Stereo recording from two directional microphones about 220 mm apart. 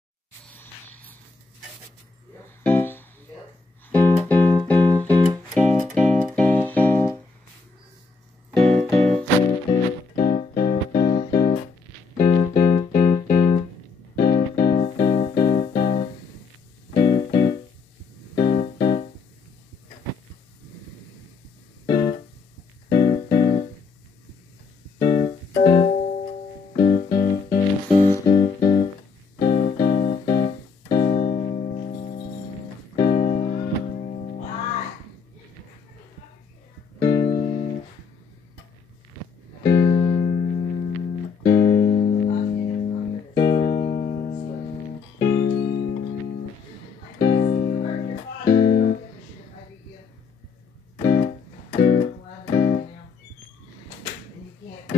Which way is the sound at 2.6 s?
10° left (ahead or behind).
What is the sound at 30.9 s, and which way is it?
Keyboard, 20° left (ahead or behind).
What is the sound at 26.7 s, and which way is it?
Music, 45° left (ahead or behind).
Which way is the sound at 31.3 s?
35° left (ahead or behind).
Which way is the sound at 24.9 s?
20° left (ahead or behind).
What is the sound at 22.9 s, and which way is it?
Keyboard, 20° left (ahead or behind).